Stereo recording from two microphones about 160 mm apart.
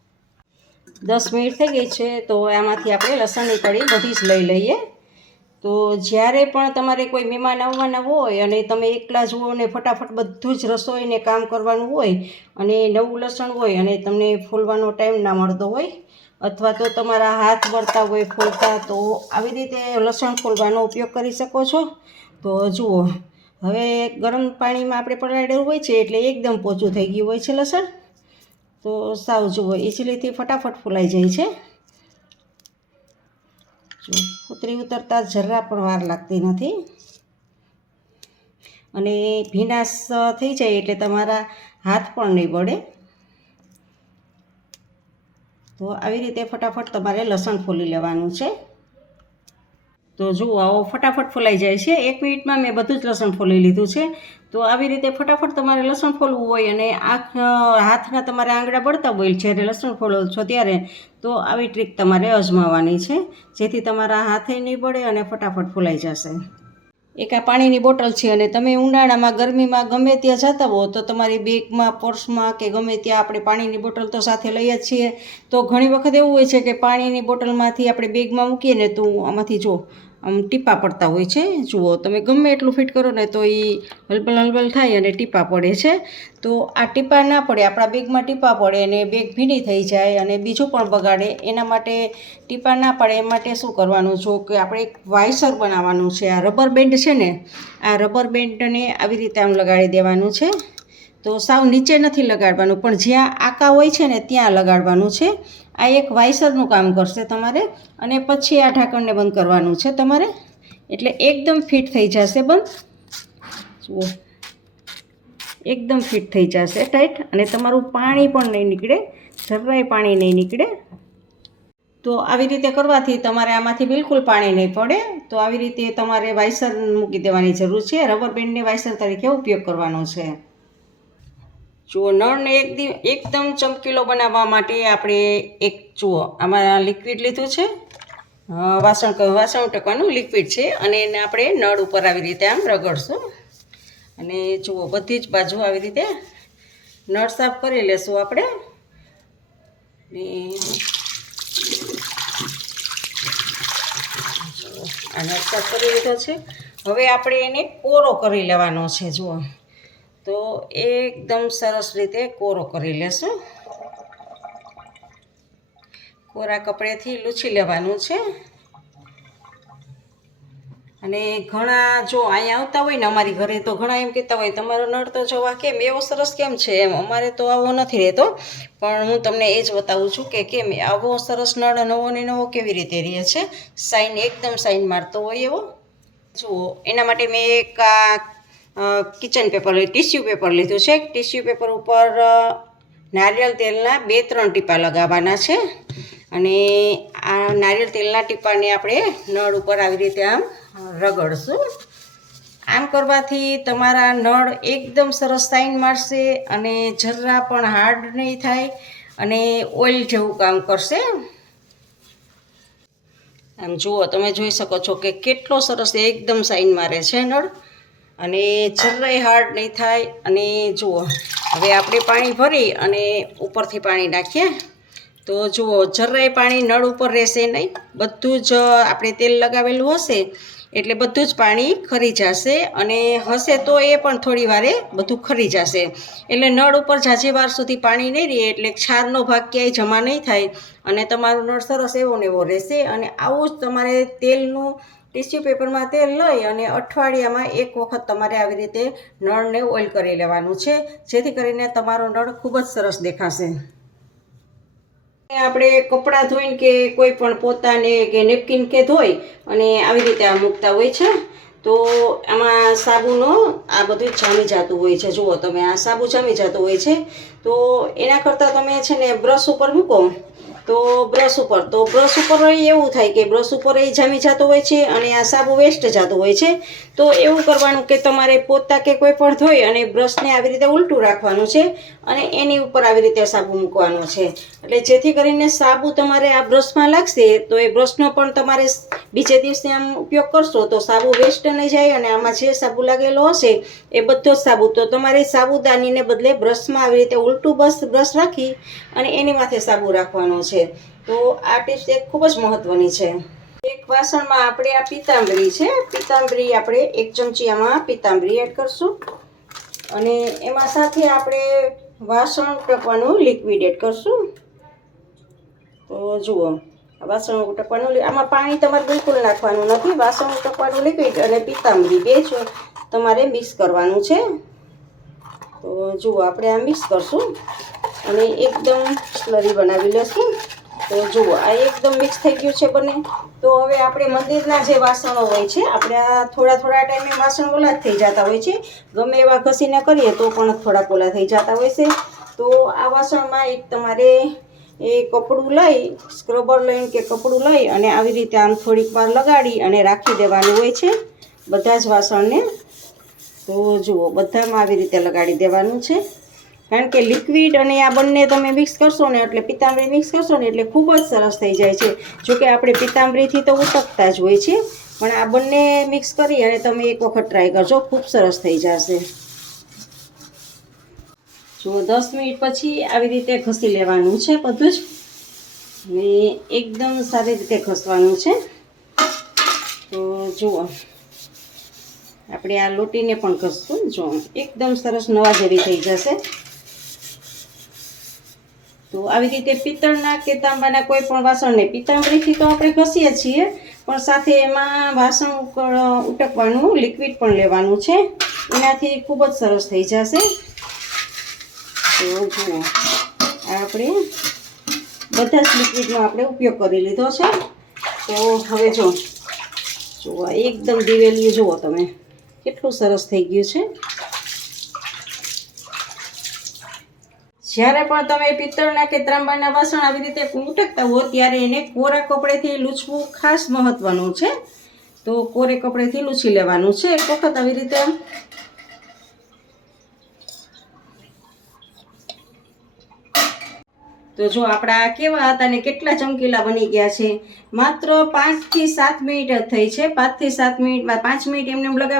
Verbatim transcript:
દસ મિનિટ થઈ ગઈ છે તો આમાંથી આપણે લસણની કળી બધી જ લઈ લઈએ. તો જ્યારે પણ તમારે કોઈ મહેમાન આવવાના હોય અને તમે એકલા જ હો ને ફટાફટ બધું જ રસોઈને કામ કરવાનું હોય અને નવું લસણ હોય અને તમને ફોલવાનો ટાઈમ ના મળતો હોય અથવા તો તમારા હાથ વળતા હોય ફોલતા, તો આવી રીતે લસણ ફોલવાનો ઉપયોગ કરી શકો છો. તો જુઓ, હવે ગરમ પાણીમાં આપણે પલાળેલું હોય છે એટલે એકદમ પોચું થઈ ગયું હોય છે લસણ. તો સાવ જુઓ ઇઝીલીથી ફટાફટ ફૂલાઈ જાય છે. જો ફૂતરી ઉતરતા જરા પણ વાર લાગતી નથી અને ભીનાશ થઈ જાય એટલે તમારા હાથ પણ નહીં બળે. તો આવી રીતે ફટાફટ તમારે લસણ ફોલી લેવાનું છે. તો જુઓ આવો ફટાફટ ફોલાઈ જાય છે. એક મિનિટમાં મેં બધું જ લસણ ફોલી લીધું છે. તો આવી રીતે ફટાફટ તમારે લસણ ફોલવું હોય અને આંખ હાથના તમારે આંગળા બળતા હોય જ્યારે લસણ ફોલો છો ત્યારે, તો આવી ટ્રીક તમારે અજમાવવાની છે જેથી તમારા હાથે નહીં બળે અને ફટાફટ ફોલાઈ જશે. એક આ પાણીની બોટલ છે અને તમે ઉનાળામાં ગરમીમાં ગમે ત્યાં જતા હો તો તમારી બેગમાં પર્સમાં કે ગમે ત્યાં આપણે પાણીની બોટલ તો સાથે લઈએ જ છીએ. તો ઘણી વખત એવું હોય છે કે પાણીની બોટલમાંથી આપણે બેગમાં મૂકીએ ને તો આમાંથી જો આમ ટીપા પડતા હોય છે. જુઓ તમે ગમે એટલું ફિટ કરો ને તો એ હલબલ હલબલ થાય અને ટીપા પડે છે. તો આ ટીપા ના પડે, આપણા બેગમાં ટીપા પડે અને બેગ ભીની થઈ જાય અને બીજું પણ બગાડે, એના માટે ટીપા ના પડે એ માટે શું કરવાનું જો કે આપણે એક વાઇસર બનાવવાનું છે. આ રબર બેન્ડ છે ને, આ રબર બેન્ડને આવી રીતે આમ લગાડી દેવાનું છે. તો સાવ નીચે નથી લગાડવાનું પણ જ્યાં આકા હોય છે ને ત્યાં લગાડવાનું છે. આ એક વાઇસરનું કામ કરશે તમારે અને પછી આ ઢાંકણને બંધ કરવાનું છે તમારે, એટલે એકદમ ફિટ થઈ જશે બંધ. જુઓ એકદમ ફિટ થઈ જશે ટાઈટ અને તમારું પાણી પણ નહીં નીકળે, જરાય પાણી નહીં નીકળે. તો આવી રીતે કરવાથી તમારે આમાંથી બિલકુલ પાણી નહીં પડે. તો આવી રીતે તમારે વાઇસર મૂકી દેવાની જરૂર છે. રબર બેન્ડને વાઇસર તરીકે ઉપયોગ કરવાનો છે. જુઓ નળને એકદમ એકદમ ચમકીલો બનાવવા માટે આપણે એક જુઓ આમાં લિક્વિડ લીધું છે, વાસણ વાસણ ટકવાનું લિક્વિડ છે અને એને આપણે નળ ઉપર આવી રીતે આમ રગડશું અને જુઓ બધી જ બાજુ આવી રીતે નળ સાફ કરી લેશું આપણે. ને આ નળ સાફ કરી લીધો છે. હવે આપણે એને કોરો કરી લેવાનો છે. જુઓ તો એકદમ સરસ રીતે કોરો કરી લેશું. કોરા કપડેથી લૂછી લેવાનું છે. અને ઘણા જો અહીંયા આવતા હોય ને અમારી ઘરે તો ઘણા એમ કહેતા હોય તમારો નળ તો જોવા કેમ એવો સરસ કેમ છે એમ. અમારે તો આવો નથી રહેતો પણ હું તમને એ જ બતાવું છું કે કેમ આવો સરસ નળ નવો ને નવો કેવી રીતે રહે છે, સાઇન એકદમ સાઇન મારતો હોય એવો. જુઓ એના માટે મેં એક કિચન પેપર ટીશ્યુ પેપર લીધું છે. ટીશ્યુ પેપર ઉપર નારિયેળ તેલના બે ત્રણ ટીપા લગાવવાના છે અને આ નારિયેળ તેલના ટીપાને આપણે નળ ઉપર આવી રીતે આમ રગડશું. આમ કરવાથી તમારા નળ એકદમ સરસ સાઇન મારશે અને જરા પણ હાર્ડ નહીં થાય અને ઓઇલ જેવું કામ કરશે. આમ જુઓ તમે જોઈ શકો છો કે કેટલો સરસ એકદમ સાઇન મારે છે નળ અને જરાય હાર્ડ નહીં થાય. અને જુઓ હવે આપણે પાણી ભરી અને ઉપરથી પાણી નાખીએ તો જુઓ જરાય પાણી નળ ઉપર રહેશે નહીં, બધું જ આપણે તેલ લગાવેલું હશે એટલે બધું જ પાણી ખરી જશે, અને હશે તો એ પણ થોડી વારે બધું ખરી જશે. એટલે નળ ઉપર ઝાઝી વાર સુધી પાણી નહીં રહે, એટલે ક્ષારનો ભાગ ક્યાંય જમા નહીં થાય અને તમારો નળ સરસ એવો ને એવો રહેશે. અને આવું જ તમારે તેલનું ટીશ્યુ પેપરમાં તેલ લઈ અને અઠવાડિયામાં એક વખત તમારે આવી રીતે નળને ઓઇલ કરી લેવાનું છે, જેથી કરીને તમારો નળ ખૂબ જ સરસ દેખાશે. આપણે કપડાં ધોઈને કે કોઈ પણ પોતાને કે નેપકિન કે ધોઈ અને આવી રીતે આ મૂકતા હોય છે, તો આમાં સાબુનો આ બધું જામી જતું હોય છે. જુઓ તમે આ સાબુ જામી જતું હોય છે, તો એના કરતાં તમે છે ને બ્રશ ઉપર મૂકો, તો બ્રશ ઉપર તો બ્રશ ઉપર એવું થાય કે બ્રશ ઉપર એ જામી જતું હોય છે અને આ સાબુ વેસ્ટ જતું હોય છે. તો એવું કરવાનું કે તમારે પોતા કે કોઈ પણ ધોઈ અને બ્રશને આવી રીતે ઉલટું રાખવાનું છે અને એની ઉપર આવી રીતે સાબુ મૂકવાનો છે, એટલે જેથી કરીને સાબુ તમારે આ બ્રશમાં લાગશે તો એ બ્રશનો પણ તમારે બીજે દિવસે આમ ઉપયોગ કરશો તો સાબુ વેસ્ટ નહીં જાય, અને આમાં જે સાબુ લાગેલો હશે એ બધો જ સાબુ તો તમારે સાબુદાનીને બદલે બ્રશમાં આવી રીતે ઉલટું બસ બ્રશ રાખી અને એની માથે સાબુ રાખવાનો છે. તો આ ટિપ્સ એક ખૂબ જ મહત્વની છે. એક વાસણમાં આપણે આ પીતાંબરી છે, પીતાંબરી આપણે એક ચમચી આમાં પીતાંબરી એડ કરશું અને એમાં સાથે આપણે વાસણ ટકવાનું લિક્વિડ એડ કરશું. તો જુઓ વાસણ ટકવાનું, આમાં પાણી તમારે બિલકુલ નાખવાનું નથી, વાસણ ટકવાનું લિક્વિડ અને પીતાંબરી બે જ તમારે મિક્સ કરવાનું છે. તો જુઓ આપણે આ મિક્સ કરશું અને એકદમ સ્લરી બનાવી લેશું. તો જુઓ આ એકદમ મિક્સ થઈ ગયું છે બંને. તો હવે આપણે મંદિરના જે વાસણો હોય છે, આપણે આ થોડા થોડા ટાઈમે વાસણ ઓલા જ થઈ જતા હોય છે, ગમે એવા ઘસીને કરીએ તો પણ થોડાક ઓલા થઈ જતા હોય છે. તો આ વાસણમાં એક તમારે એ કપડું લઈ સ્ક્રબર લઈને કે કપડું લઈ અને આવી રીતે આમ થોડીક વાર લગાડી અને રાખી દેવાનું હોય છે બધા જ વાસણને. તો જુઓ બધામાં આવી રીતે લગાડી દેવાનું છે, કારણ કે લિક્વિડ અને આ બંને તમે મિક્સ કરશો ને એટલે પીતાંબરી મિક્સ કરશો ને એટલે ખૂબ જ સરસ થઈ જાય છે. જોકે આપણે પીતાંબરીથી તો ઉટકતા જ હોય છે, પણ આ બંને મિક્સ કરી અને તમે એક વખત ટ્રાય કરજો, ખૂબ સરસ થઈ જશે. જો દસ મિનિટ પછી આવી રીતે ઘસી લેવાનું છે બધું જ, ને એકદમ સારી રીતે ઘસવાનું છે. તો જુઓ આપણે આ લોટીને પણ ઘસશું, જો એકદમ સરસ નવા જેવી થઈ જશે. તો આવી રીતે પિત્તળના કે તાંબાના કોઈ પણ વાસણને પીતાંબરીથી તો આપણે ઘસીએ છીએ, પણ સાથે એમાં વાસણ ઉટકવાનું લિક્વિડ પણ લેવાનું છે, એનાથી ખૂબ જ સરસ થઈ જશે. તો જુઓ આપણે બધા જ લિક્વિડનો આપણે ઉપયોગ કરી લીધો છે. તો હવે જો જુઓ એકદમ દિવેલિયું જુઓ તમે કેટલું સરસ થઈ ગયું છે. જ્યારે પણ તમે પિત્તળના કે ત્રાંબાના વાસણ આવી રીતે ઉટકતા હો ત્યારે એને કોરા કપડેથી લૂછવું ખાસ મહત્વનું છે. તો કોરે કપડેથી લૂછી લેવાનું છે એક વખત આવી રીતે. તો જો આપણા કેવા હતા ને કેટલા ચમકીલા બની ગયા છે. માત્ર પાંચથી સાત મિનિટ જ થઈ છે, પાંચથી સાત મિનિટમાં પાંચ મિનિટ એમને લગાવી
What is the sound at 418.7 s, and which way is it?
Speech, 20° left (ahead or behind).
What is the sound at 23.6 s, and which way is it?
Speech, 45° right (ahead or behind).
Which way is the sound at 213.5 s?
55° left (ahead or behind).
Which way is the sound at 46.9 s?
40° right (ahead or behind).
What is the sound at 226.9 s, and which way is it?
Speech, 70° left (ahead or behind).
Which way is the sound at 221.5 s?
60° left (ahead or behind).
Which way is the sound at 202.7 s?
90° left.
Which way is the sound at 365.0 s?
70° right (ahead or behind).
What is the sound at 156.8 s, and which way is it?
Speech, 70° left (ahead or behind).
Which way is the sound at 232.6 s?
65° left (ahead or behind).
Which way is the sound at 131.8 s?
90° left.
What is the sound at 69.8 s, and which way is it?
A woman's voice, 45° right (ahead or behind).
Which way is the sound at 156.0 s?
85° left.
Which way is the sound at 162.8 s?
85° left.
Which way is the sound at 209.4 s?
90° left.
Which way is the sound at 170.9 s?
90° left.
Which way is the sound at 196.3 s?
80° left.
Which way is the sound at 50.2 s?
45° left (ahead or behind).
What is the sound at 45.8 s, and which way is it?
Speech, 45° right (ahead or behind).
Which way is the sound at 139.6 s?
70° left (ahead or behind).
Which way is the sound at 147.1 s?
90° left.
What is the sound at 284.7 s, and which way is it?
A woman's voice, 45° right (ahead or behind).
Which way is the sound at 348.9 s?
65° right (ahead or behind).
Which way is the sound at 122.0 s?
45° right (ahead or behind).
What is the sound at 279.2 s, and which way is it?
A woman's voice, 45° right (ahead or behind).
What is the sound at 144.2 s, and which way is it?
Speech, 75° left (ahead or behind).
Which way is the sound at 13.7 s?
55° right (ahead or behind).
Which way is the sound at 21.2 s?
55° right (ahead or behind).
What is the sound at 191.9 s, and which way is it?
Speech, 90° left.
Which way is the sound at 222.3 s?
90° left.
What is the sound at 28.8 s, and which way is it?
Speech, 50° right (ahead or behind).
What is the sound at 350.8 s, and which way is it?
Speech, 60° right (ahead or behind).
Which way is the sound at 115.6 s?
55° right (ahead or behind).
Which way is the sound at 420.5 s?
40° left (ahead or behind).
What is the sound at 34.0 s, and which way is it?
Speech, 50° right (ahead or behind).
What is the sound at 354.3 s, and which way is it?
Speech, 70° right (ahead or behind).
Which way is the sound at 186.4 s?
80° left.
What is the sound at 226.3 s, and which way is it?
Speech, 50° left (ahead or behind).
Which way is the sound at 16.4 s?
45° right (ahead or behind).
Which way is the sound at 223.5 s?
65° left (ahead or behind).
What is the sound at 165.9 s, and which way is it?
Speech, 90° left.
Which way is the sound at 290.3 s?
45° right (ahead or behind).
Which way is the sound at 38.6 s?
50° right (ahead or behind).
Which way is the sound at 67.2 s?
55° right (ahead or behind).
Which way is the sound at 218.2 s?
55° left (ahead or behind).